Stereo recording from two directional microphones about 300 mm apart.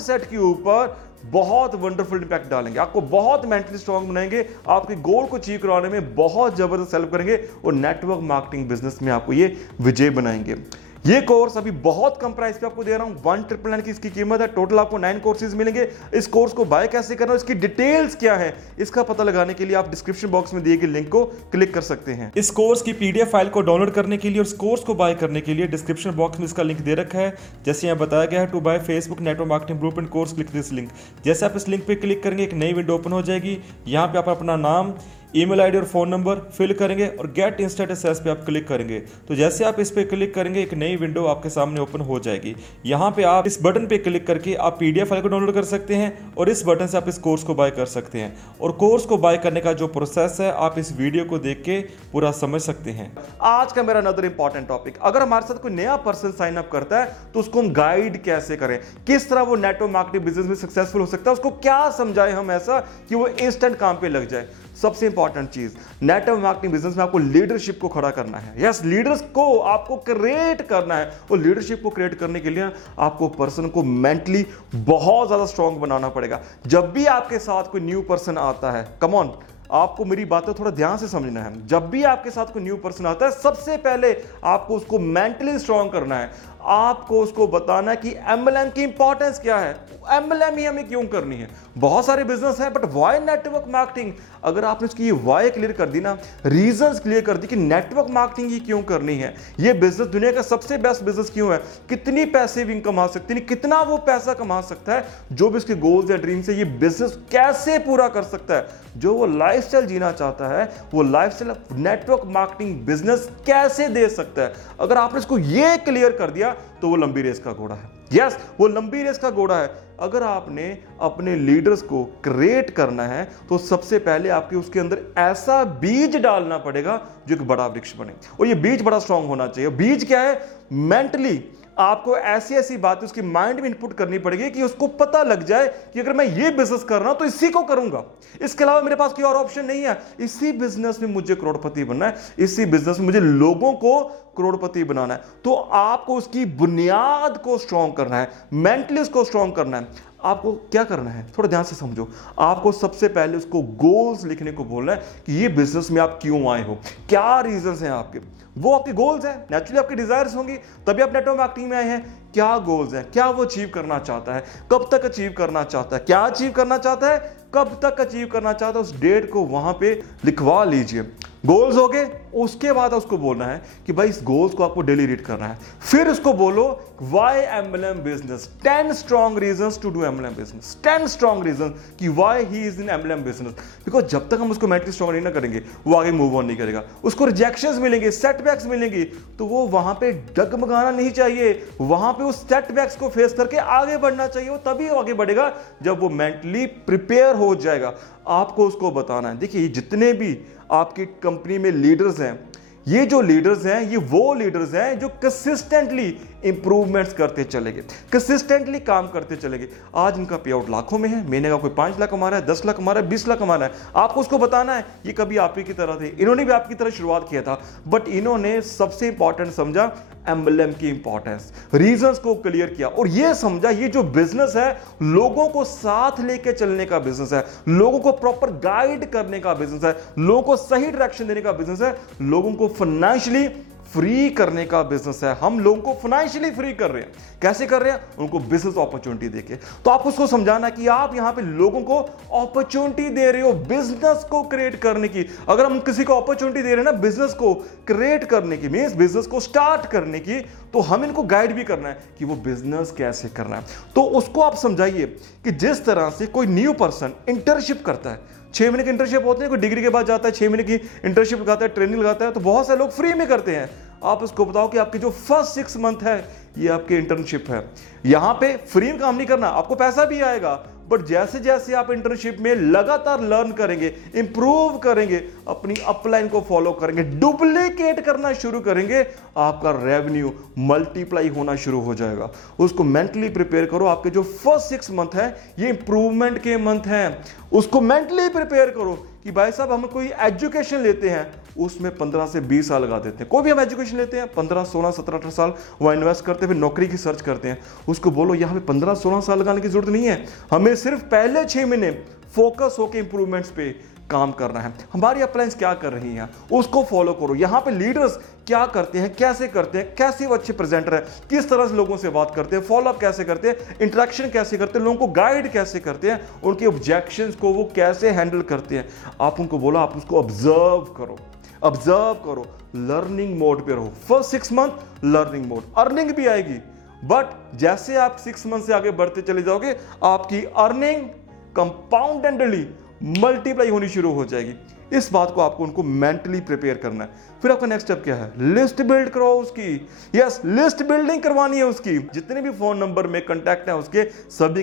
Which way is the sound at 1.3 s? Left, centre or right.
Left.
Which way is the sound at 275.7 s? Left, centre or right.
Centre.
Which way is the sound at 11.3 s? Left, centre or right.
Centre.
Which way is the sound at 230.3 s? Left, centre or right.
Left.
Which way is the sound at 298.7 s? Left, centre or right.
Centre.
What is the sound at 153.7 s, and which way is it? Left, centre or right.
A man's voice, left.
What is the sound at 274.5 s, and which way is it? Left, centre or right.
Speech, left.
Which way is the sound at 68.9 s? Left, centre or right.
Centre.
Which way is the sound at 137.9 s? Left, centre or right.
Centre.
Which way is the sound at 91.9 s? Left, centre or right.
Centre.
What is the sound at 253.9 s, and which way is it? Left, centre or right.
Speech, left.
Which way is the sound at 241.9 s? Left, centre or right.
Left.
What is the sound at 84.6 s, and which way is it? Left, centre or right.
Speech, left.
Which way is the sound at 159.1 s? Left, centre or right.
Centre.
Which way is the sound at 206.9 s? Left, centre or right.
Centre.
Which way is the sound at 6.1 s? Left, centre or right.
Left.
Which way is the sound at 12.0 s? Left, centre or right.
Centre.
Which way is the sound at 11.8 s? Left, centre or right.
Left.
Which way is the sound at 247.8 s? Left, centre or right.
Centre.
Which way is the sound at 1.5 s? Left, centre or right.
Centre.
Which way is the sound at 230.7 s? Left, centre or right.
Centre.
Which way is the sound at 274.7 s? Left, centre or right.
Centre.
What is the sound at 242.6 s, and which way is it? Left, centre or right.
Speech, centre.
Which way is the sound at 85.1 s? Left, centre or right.
Centre.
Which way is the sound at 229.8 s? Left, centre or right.
Centre.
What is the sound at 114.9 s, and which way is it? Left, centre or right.
A woman's voice, centre.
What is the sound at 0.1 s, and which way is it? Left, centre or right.
Speech, centre.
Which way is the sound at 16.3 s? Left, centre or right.
Centre.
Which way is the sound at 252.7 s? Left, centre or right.
Centre.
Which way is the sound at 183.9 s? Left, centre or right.
Centre.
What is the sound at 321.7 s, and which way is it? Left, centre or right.
A man's voice, centre.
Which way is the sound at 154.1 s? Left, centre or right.
Centre.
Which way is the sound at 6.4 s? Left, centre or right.
Centre.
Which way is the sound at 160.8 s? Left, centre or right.
Centre.